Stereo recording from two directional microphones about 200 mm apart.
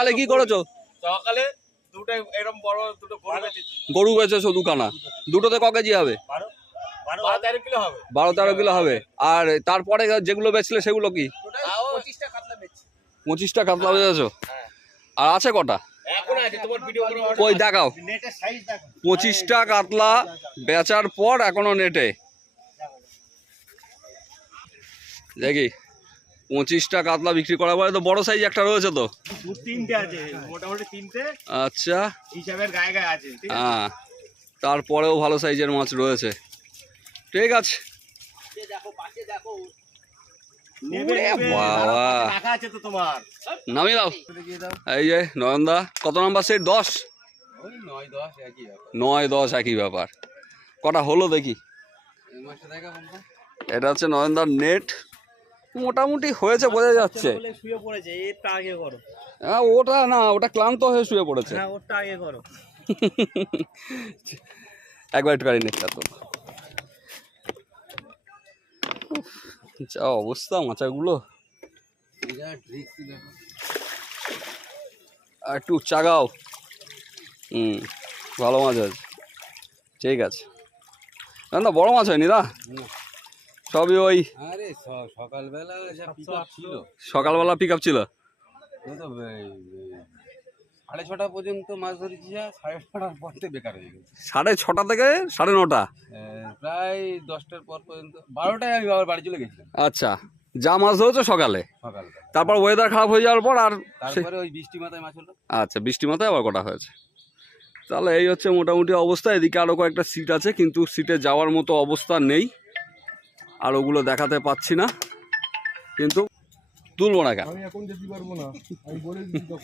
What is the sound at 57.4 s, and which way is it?
Speech, 30° left (ahead or behind).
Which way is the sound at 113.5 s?
10° left (ahead or behind).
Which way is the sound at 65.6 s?
40° left (ahead or behind).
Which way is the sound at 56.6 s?
5° right (ahead or behind).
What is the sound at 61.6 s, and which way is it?
Speech, 60° left (ahead or behind).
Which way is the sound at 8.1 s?
5° right (ahead or behind).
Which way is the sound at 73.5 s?
15° left (ahead or behind).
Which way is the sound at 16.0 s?
50° left (ahead or behind).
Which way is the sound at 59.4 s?
15° right (ahead or behind).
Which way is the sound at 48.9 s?
10° left (ahead or behind).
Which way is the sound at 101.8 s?
10° right (ahead or behind).